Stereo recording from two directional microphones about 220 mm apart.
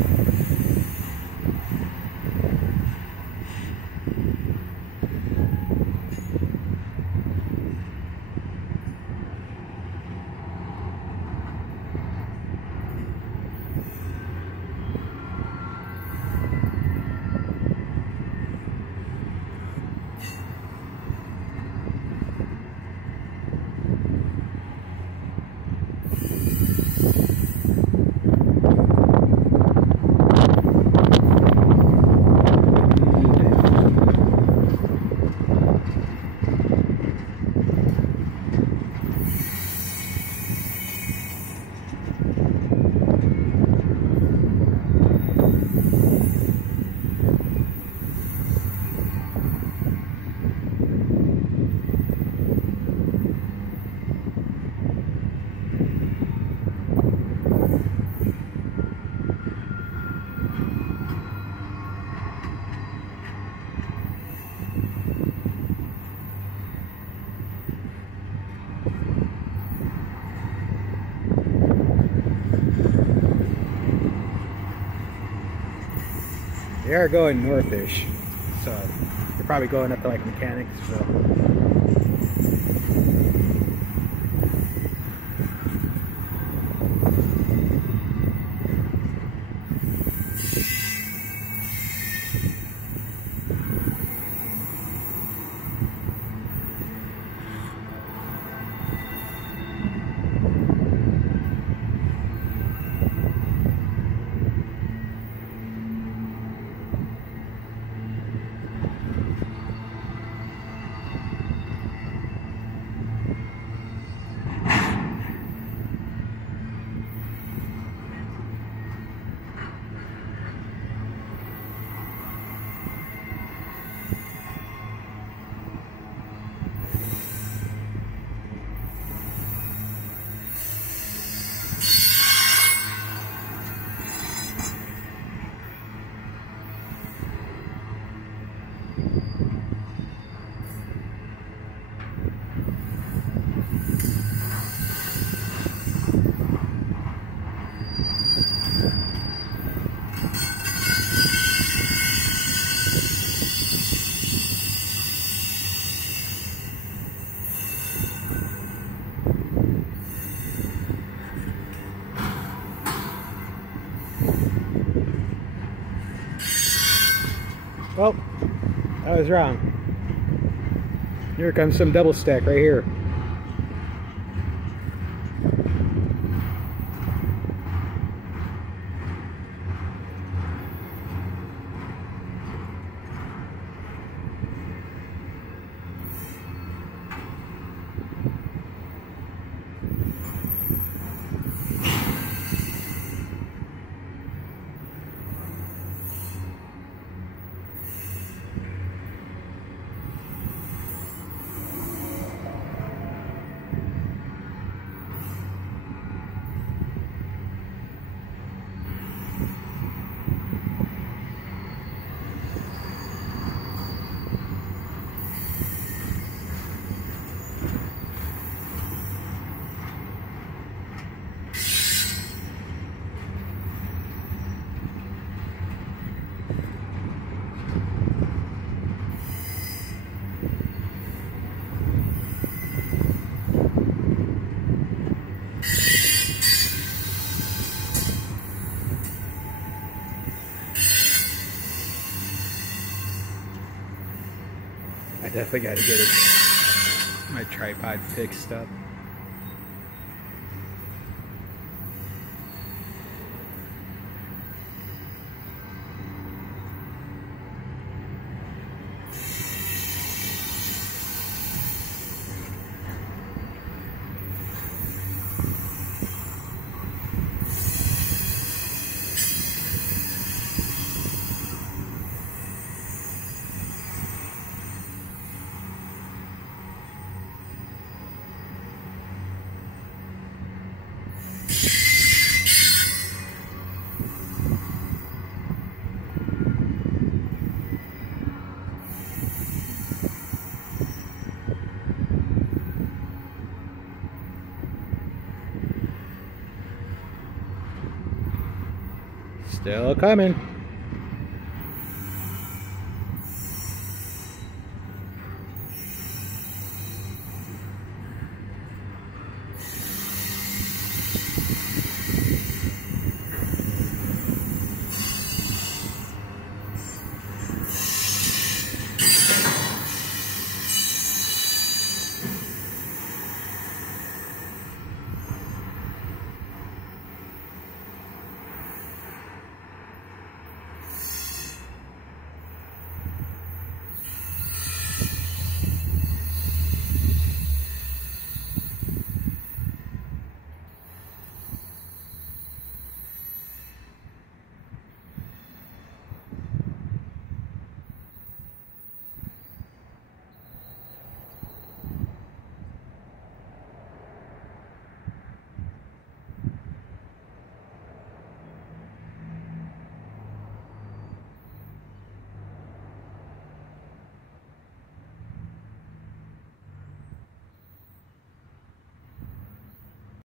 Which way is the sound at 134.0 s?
5° right (ahead or behind).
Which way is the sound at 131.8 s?
30° right (ahead or behind).